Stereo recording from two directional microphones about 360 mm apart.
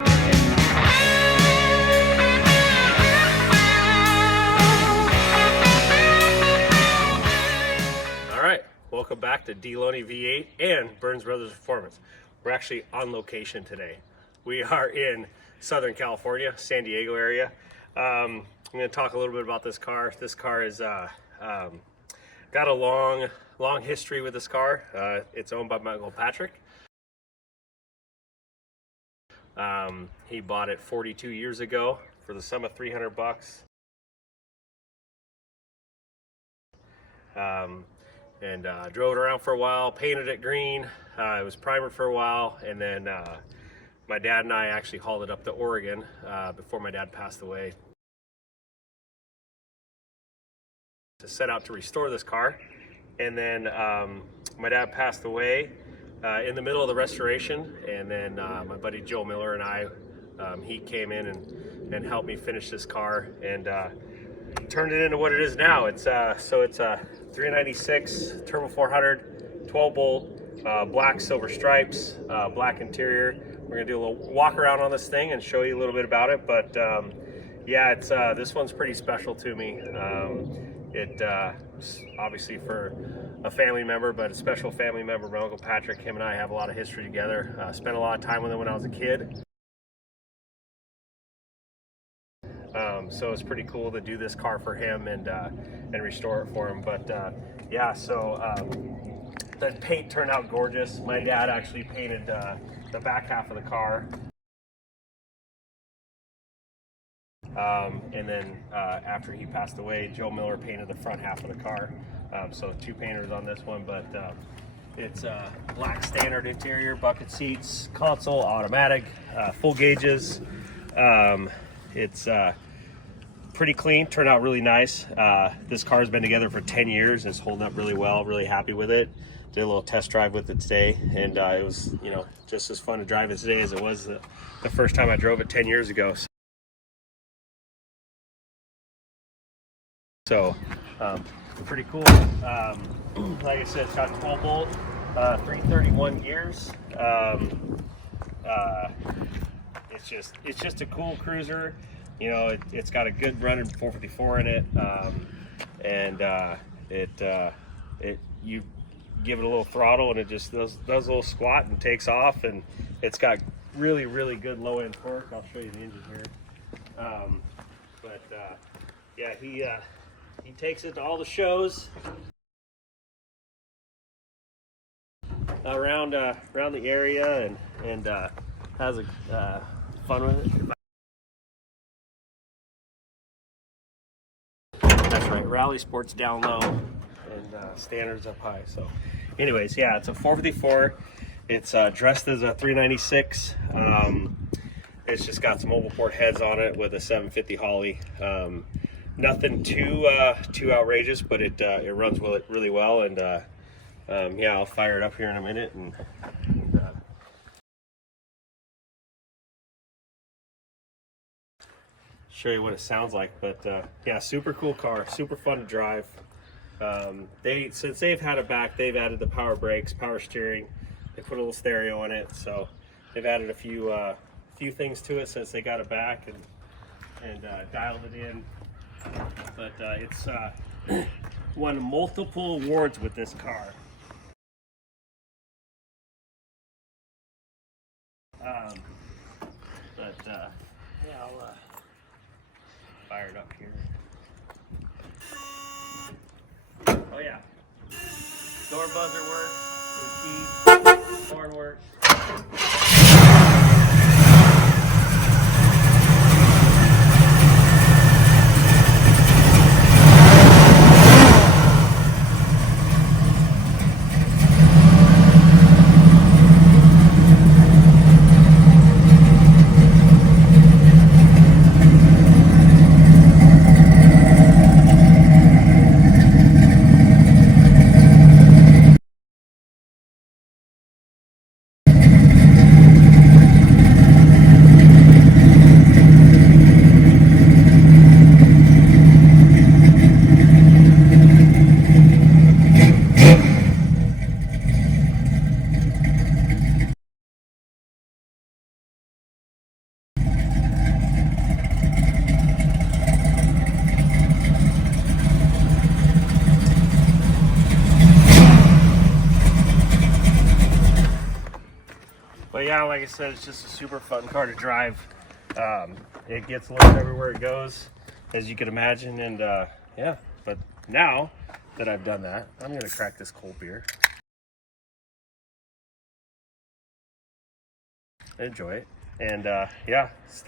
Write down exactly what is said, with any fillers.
Welcome back to D. Loney V eight and Burns Brothers Performance. We're actually on location today. We are in Southern California, San Diego area. Um, I'm going to talk a little bit about this car. This car is uh, um, got a long, long history with this car. Uh, it's owned by my Uncle Patrick. Um, he bought it forty-two years ago for the sum of three hundred bucks. Um, and uh, drove it around for a while, painted it green. Uh, it was primered for a while, and then uh, my dad and I actually hauled it up to Oregon uh, before my dad passed away to set out to restore this car. And then um, my dad passed away uh, in the middle of the restoration, and then uh, my buddy Joe Miller and I, um, he came in and, and helped me finish this car and uh, turned it into what it is now. It's uh, so it's a three ninety-six Turbo four hundred, twelve bolt, uh, black silver stripes, uh, black interior. We're gonna do a little walk around on this thing and show you a little bit about it. But um, yeah, it's uh, this one's pretty special to me. Um, it uh, obviously for a family member, but a special family member, my Uncle Patrick. Him and I have a lot of history together. Uh, spent a lot of time with him when I was a kid. Um, so it's pretty cool to do this car for him and uh, and restore it for him. But uh, yeah, so um, the paint turned out gorgeous. My dad actually painted uh, the back half of the car, um, and then uh, after he passed away, Joe Miller painted the front half of the car. Um, so two painters on this one, but uh, it's uh, black standard interior, bucket seats, console, automatic, uh, full gauges. Um, It's uh, pretty clean, turned out really nice. Uh, this car's been together for ten years. It's holding up really well, really happy with it. Did a little test drive with it today, and uh, it was, you know, just as fun to drive it today as it was the, the first time I drove it ten years ago. So, um, pretty cool. Um, like I said, it's got twelve bolt, uh, three thirty-one gears. Um, uh, It's just it's just a cool cruiser, you know. It, it's got a good running four fifty-four in it, um, and uh, it uh, it you give it a little throttle and it just does does a little squat and takes off, and it's got really really good low end torque. I'll show you the engine here, um, but uh, yeah, he uh, he takes it to all the shows. around uh, around the area and and uh, has a uh, fun with it. That's right, Rally Sport's down low and uh, Standards up high. So, anyways, yeah, it's a four fifty-four. It's uh, dressed as a three ninety-six. Um, it's just got some oval port heads on it with a seven fifty Holley. Um, nothing too uh, too outrageous, but it uh, it runs well, really well. And uh, um, yeah, I'll fire it up here in a minute. And, and uh, show you what it sounds like. But uh, yeah, super cool car, super fun to drive. Um, they since they've had it back, they've added the power brakes, power steering. They put a little stereo in it, so they've added a few uh, few things to it since they got it back and and uh, dialed it in. But uh, it's uh, won multiple awards with this car. Um, but uh, yeah, I'll uh, fire it up here. Oh yeah, door buzzer works. Key, horn works. But yeah, like I said, it's just a super fun car to drive. Um, it gets lit everywhere it goes, as you can imagine. And uh, yeah, but now that I've done that, I'm going to crack this cold beer. Enjoy it. And uh, yeah, stay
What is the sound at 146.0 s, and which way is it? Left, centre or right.
Speech, centre.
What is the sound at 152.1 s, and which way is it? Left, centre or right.
Speech, left.